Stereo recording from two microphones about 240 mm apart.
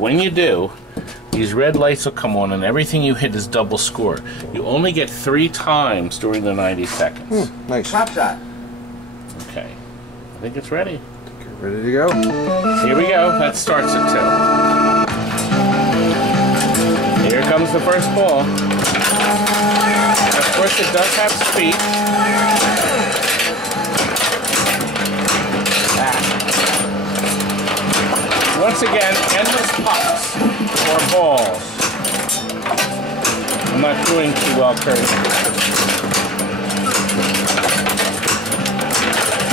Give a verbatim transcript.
When you do, these red lights will come on and everything you hit is double score. You only get three times during the ninety seconds. Hmm, nice. Top shot. Okay. I think it's ready. Get ready to go. Here we go. That starts at two. Here comes the first ball. Of course, it does have speed. Once again, endless pucks or balls. I'm not doing too well, Kurt.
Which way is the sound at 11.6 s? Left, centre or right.
Centre.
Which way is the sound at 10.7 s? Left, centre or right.
Centre.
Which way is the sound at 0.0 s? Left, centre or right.
Centre.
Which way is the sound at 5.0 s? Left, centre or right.
Centre.